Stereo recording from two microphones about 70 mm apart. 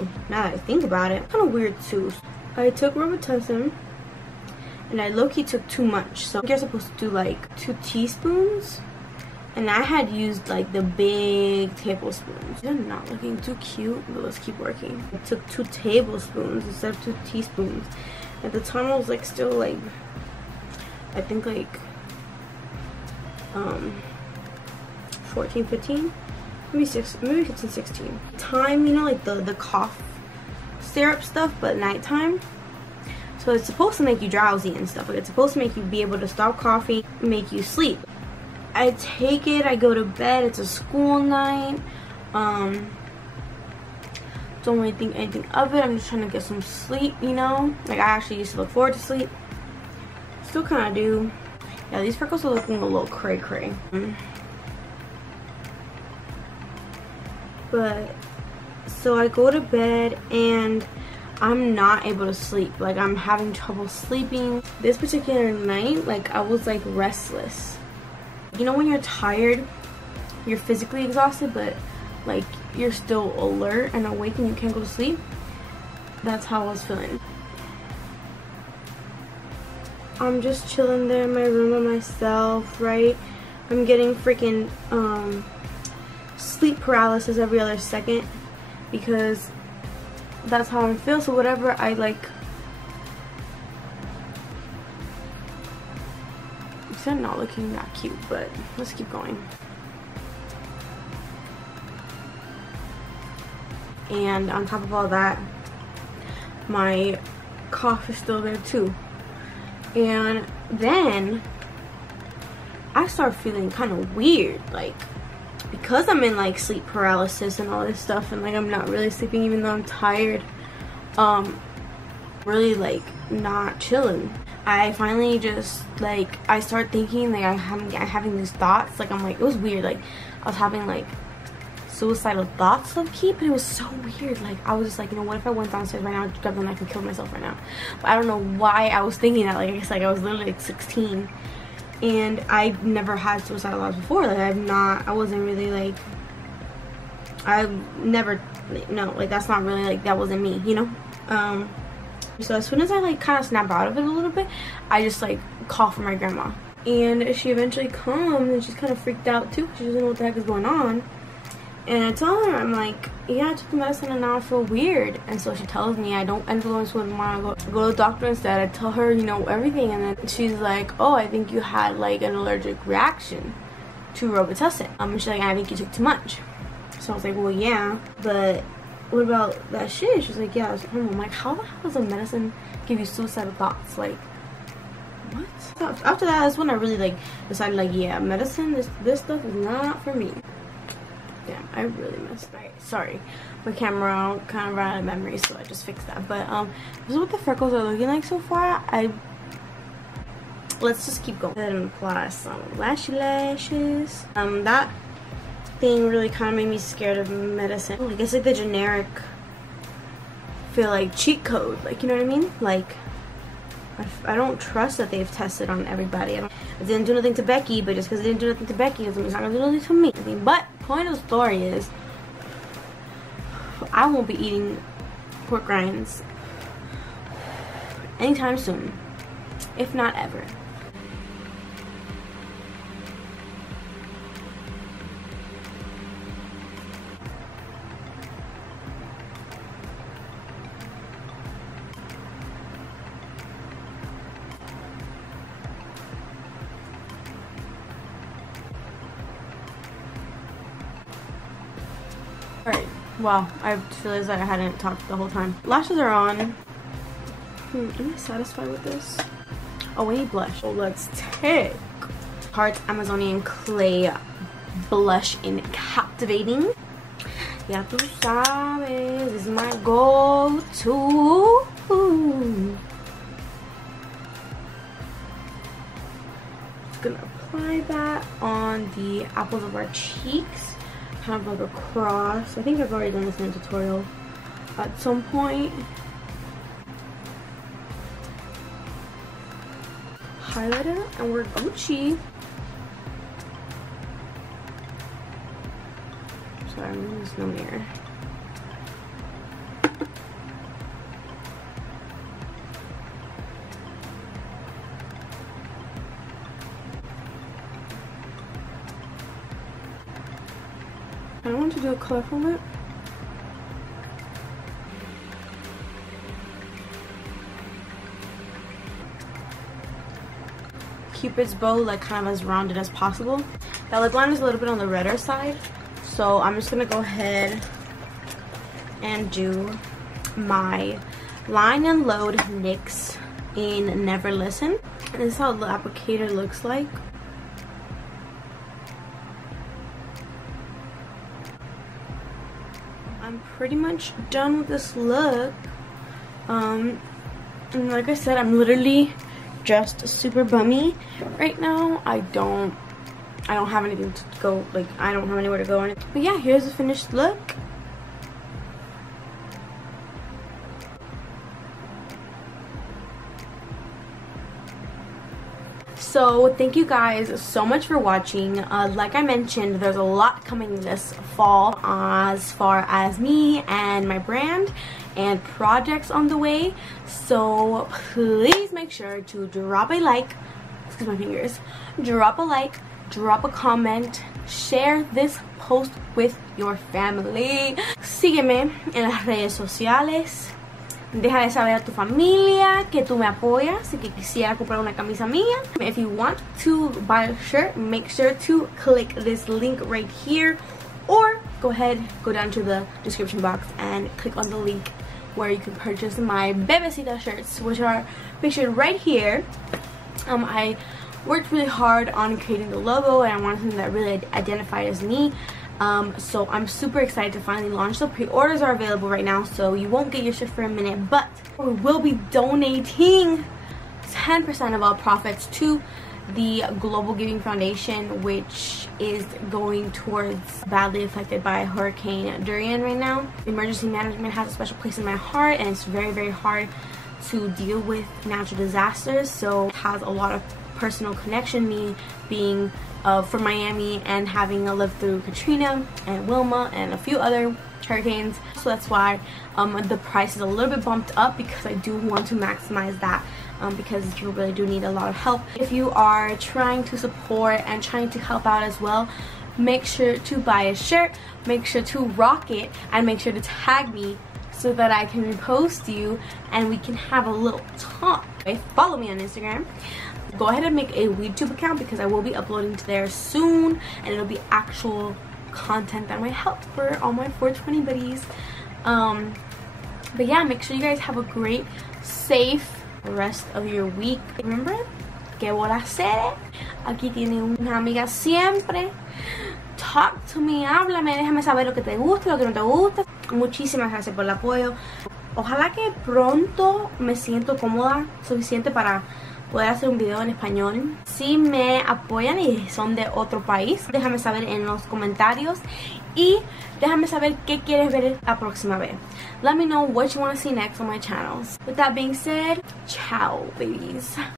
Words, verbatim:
now that I think about it. Kind of weird too. I took Robitussin and I low-key took too much. So you're supposed to do like two teaspoons. And I had used like the big tablespoons. They're not looking too cute, but let's keep working. I took two tablespoons instead of two teaspoons. At the time I was like still like, I think like um, fourteen, fifteen, maybe six, maybe fifteen, sixteen. Time, you know, like the, the cough syrup stuff, but nighttime. So it's supposed to make you drowsy and stuff. Like it's supposed to make you be able to stop coughing, make you sleep. I take it, I go to bed, it's a school night, um, don't really think anything of it, I'm just trying to get some sleep, you know, like I actually used to look forward to sleep, still kind of do. Yeah, these freckles are looking a little cray cray, but, so I go to bed and I'm not able to sleep, like I'm having trouble sleeping. This particular night, like I was like restless. You know when you're tired, you're physically exhausted, but like you're still alert and awake and you can't go to sleep? That's how I was feeling. I'm just chilling there in my room by myself, right? I'm getting freaking um, sleep paralysis every other second because that's how I feel. So whatever I like, they're not looking that cute, but let's keep going. And on top of all that, my cough is still there too. And then I start feeling kind of weird, like because I'm in like sleep paralysis and all this stuff, and like I'm not really sleeping even though I'm tired, um really like not chilling. I finally just like I start thinking like I having I having these thoughts, like I'm like it was weird, like I was having like suicidal thoughts of keep, but it was so weird. Like I was just like, you know, what if I went downstairs right now, grabbed the knife and killed myself right now? But I don't know why I was thinking that. Like I guess like I was literally like sixteen, and I never had suicidal thoughts before. Like I've not, I wasn't really like, I've never, no, like that's not really like that wasn't me, you know. Um. So as soon as I like kind of snap out of it a little bit, I just like call for my grandma, and she eventually comes and she's kind of freaked out too. She doesn't know what the heck is going on. And I tell her, I'm like, yeah, I took the medicine and now I feel weird. And so she tells me I don't influence when I go, go to the doctor instead. I tell her, you know, everything, and then she's like, oh, I think you had like an allergic reaction to Robitussin. Um, and she's like, I think you took too much. So I was like, well, yeah, but what about that shit? She's like, yeah, it's hormone. I'm like, how the hell does a medicine give you suicidal thoughts? Like, what? So after that, that's when I really like decided, like, yeah, medicine, this this stuff is not for me. Damn, I really messed up. Sorry, my camera kind of ran out of memory, so I just fixed that. But um, this is what the freckles are looking like so far. I let's just keep going. And apply some lashy lashes. Um, that thing really kind of made me scared of medicine. I guess like the generic feel like cheat code, like, you know what I mean? Like I, I don't trust that they've tested on everybody. I, don't, I didn't do nothing to Becky, but just because I didn't do nothing to Becky doesn't mean it's not gonna do nothing to me. I mean, but point of the story is I won't be eating pork rinds anytime soon, if not ever. Alright, wow, I just realized that I hadn't talked the whole time. Lashes are on. Hmm, am I satisfied with this? Oh, we need blush. Oh, let's take Tarte's Amazonian Clay Blush in Captivating. Ya tu sabes, this is my go-to. Just gonna apply that on the apples of our cheeks, kind of like across. I think I've already done this in a tutorial at some point. Highlighter, and we're Gucci. Sorry, there's no mirror. I want to do a colorful lip. Cupid's bow, like kind of as rounded as possible. That lip line is a little bit on the redder side, so I'm just gonna go ahead and do my Line and Load N Y X in Never Listen. And this is how the applicator looks like. I'm pretty much done with this look. Um, and like I said, I'm literally just super bummy right now. I don't, I don't have anything to go. Like I don't have anywhere to go. But yeah, here's the finished look. So thank you guys so much for watching. Uh, like I mentioned, there's a lot coming this fall as far as me and my brand and projects on the way. So please make sure to drop a like, excuse my fingers, drop a like, drop a comment, share this post with your family. Sígueme en las redes sociales. Deja de saber a tu familia que tú me apoyas y que quisiera comprar una camisa mía. If you want to buy a shirt, make sure to click this link right here, or go ahead, go down to the description box and click on the link where you can purchase my Bebecita shirts, which are pictured right here. Um, I worked really hard on creating the logo, and I wanted something that really identified as me. Um, so I'm super excited to finally launch. The pre-orders are available right now, so you won't get your shirt for a minute, but we will be donating ten percent of all profits to the Global Giving Foundation, which is going towards badly affected by Hurricane Dorian right now. Emergency management has a special place in my heart, and it's very, very hard to deal with natural disasters, so it has a lot of personal connection, me being uh, from Miami and having lived through Katrina and Wilma and a few other hurricanes. So that's why um, the price is a little bit bumped up, because I do want to maximize that um, because people really do need a lot of help. If you are trying to support and trying to help out as well, make sure to buy a shirt, make sure to rock it, and make sure to tag me so that I can repost you and we can have a little talk. Okay, follow me on Instagram. Go ahead and make a YouTube account, because I will be uploading to there soon, and it'll be actual content that might help for all my four twenty buddies. Um, but yeah, make sure you guys have a great, safe rest of your week. Remember, que voy a hacer? Aquí tiene una amiga siempre. Talk to me, háblame, déjame saber lo que te gusta, lo que no te gusta. Muchísimas gracias por el apoyo. Ojalá que pronto me siento cómoda suficiente para poder hacer un video en español. Si me apoyan y son de otro país, déjame saber en los comentarios, y déjame saber qué quieres ver la próxima vez. Let me know what you want to see next on my channels. With that being said, ciao babies.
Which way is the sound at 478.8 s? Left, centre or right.
Centre.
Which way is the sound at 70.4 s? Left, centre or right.
Centre.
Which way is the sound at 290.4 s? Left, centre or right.
Centre.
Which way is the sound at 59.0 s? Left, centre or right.
Centre.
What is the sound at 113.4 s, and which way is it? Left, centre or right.
Speech, centre.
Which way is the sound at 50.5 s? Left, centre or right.
Centre.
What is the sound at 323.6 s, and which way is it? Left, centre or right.
Speech, right.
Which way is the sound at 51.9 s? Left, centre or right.
Centre.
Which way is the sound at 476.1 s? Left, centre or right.
Centre.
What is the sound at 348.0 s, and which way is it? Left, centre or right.
A woman's voice, centre.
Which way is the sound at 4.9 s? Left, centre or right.
Centre.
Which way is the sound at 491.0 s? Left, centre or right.
Centre.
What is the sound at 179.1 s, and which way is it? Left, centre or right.
Speech, centre.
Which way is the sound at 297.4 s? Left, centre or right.
Centre.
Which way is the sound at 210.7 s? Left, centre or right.
Centre.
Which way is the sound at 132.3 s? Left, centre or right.
Centre.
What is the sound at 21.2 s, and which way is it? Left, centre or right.
Speech, centre.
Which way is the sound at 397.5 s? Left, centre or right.
Centre.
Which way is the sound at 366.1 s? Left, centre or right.
Centre.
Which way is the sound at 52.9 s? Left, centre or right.
Right.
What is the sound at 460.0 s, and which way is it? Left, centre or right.
Speech, centre.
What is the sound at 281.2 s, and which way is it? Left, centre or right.
A woman's voice, centre.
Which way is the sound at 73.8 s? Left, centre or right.
Centre.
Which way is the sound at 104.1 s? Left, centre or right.
Centre.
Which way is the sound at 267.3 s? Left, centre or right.
Centre.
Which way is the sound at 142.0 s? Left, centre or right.
Centre.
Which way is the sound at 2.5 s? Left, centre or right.
Centre.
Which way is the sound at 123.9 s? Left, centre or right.
Centre.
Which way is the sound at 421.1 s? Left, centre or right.
Centre.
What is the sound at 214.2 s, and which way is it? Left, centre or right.
A woman's voice, centre.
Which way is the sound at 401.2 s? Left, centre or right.
Centre.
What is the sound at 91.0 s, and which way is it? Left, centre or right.
A woman's voice, centre.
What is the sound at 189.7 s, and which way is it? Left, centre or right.
A woman's voice, centre.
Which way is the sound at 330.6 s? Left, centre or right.
Centre.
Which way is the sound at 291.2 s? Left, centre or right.
Centre.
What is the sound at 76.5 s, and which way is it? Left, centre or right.
A woman's voice, centre.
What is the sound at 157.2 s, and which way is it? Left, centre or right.
A woman's voice, centre.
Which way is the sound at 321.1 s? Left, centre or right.
Centre.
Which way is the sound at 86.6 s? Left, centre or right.
Centre.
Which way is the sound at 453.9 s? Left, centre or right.
Centre.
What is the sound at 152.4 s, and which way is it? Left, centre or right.
A woman's voice, centre.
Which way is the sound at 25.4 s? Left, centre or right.
Centre.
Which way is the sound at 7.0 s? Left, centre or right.
Centre.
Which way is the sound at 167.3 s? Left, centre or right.
Centre.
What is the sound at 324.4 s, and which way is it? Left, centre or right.
Speech, centre.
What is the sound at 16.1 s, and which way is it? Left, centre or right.
Speech, centre.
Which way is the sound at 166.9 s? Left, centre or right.
Centre.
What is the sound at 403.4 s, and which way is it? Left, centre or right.
A woman's voice, centre.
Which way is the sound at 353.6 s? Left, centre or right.
Centre.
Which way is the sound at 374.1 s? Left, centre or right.
Centre.